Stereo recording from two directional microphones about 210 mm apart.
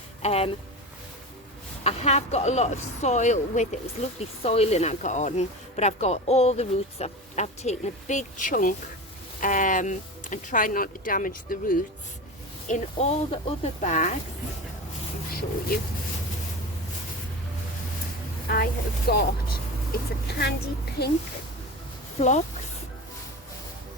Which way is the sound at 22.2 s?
35° left (ahead or behind).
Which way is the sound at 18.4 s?
45° left (ahead or behind).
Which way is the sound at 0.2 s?
30° left (ahead or behind).